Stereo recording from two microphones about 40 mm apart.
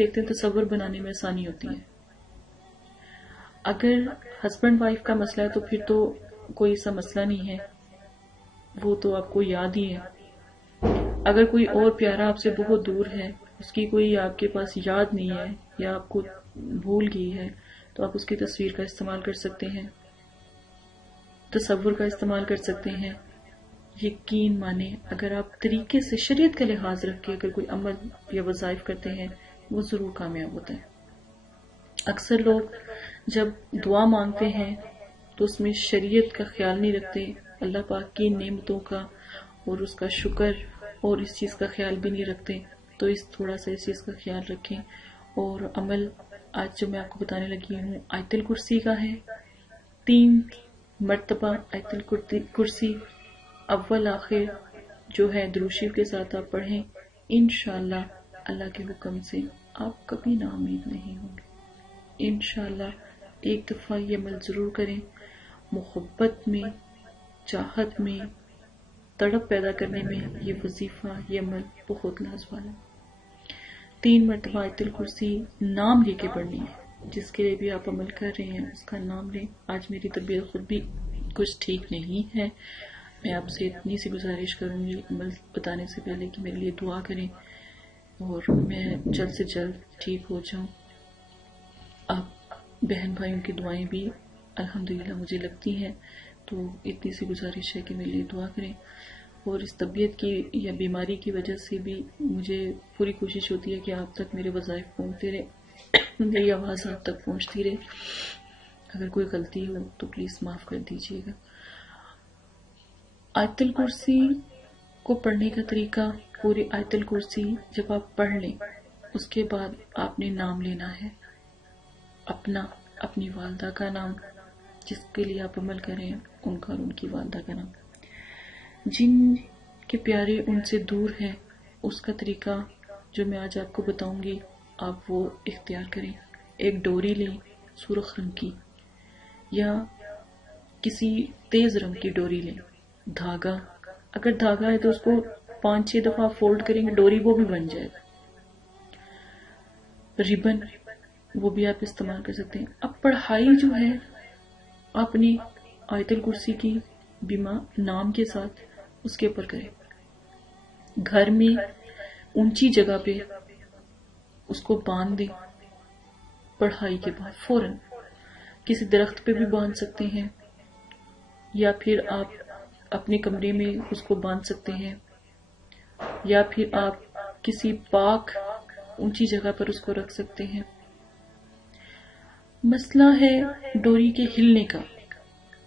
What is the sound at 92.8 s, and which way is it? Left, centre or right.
Speech, centre.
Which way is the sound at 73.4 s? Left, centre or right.
Right.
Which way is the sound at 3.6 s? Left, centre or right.
Right.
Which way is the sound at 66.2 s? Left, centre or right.
Centre.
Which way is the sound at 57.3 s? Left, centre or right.
Right.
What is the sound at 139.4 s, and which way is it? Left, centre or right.
Music, centre.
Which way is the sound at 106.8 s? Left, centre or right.
Centre.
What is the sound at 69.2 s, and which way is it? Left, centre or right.
Speech, right.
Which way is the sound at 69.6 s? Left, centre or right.
Centre.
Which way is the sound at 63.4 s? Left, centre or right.
Right.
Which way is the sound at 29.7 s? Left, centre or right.
Right.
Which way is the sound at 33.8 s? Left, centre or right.
Right.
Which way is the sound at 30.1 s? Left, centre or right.
Right.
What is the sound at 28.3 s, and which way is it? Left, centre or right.
Speech, right.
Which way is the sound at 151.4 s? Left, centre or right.
Centre.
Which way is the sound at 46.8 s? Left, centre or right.
Centre.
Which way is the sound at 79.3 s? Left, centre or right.
Right.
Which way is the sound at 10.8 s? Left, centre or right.
Centre.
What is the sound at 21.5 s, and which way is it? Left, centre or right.
Speech, right.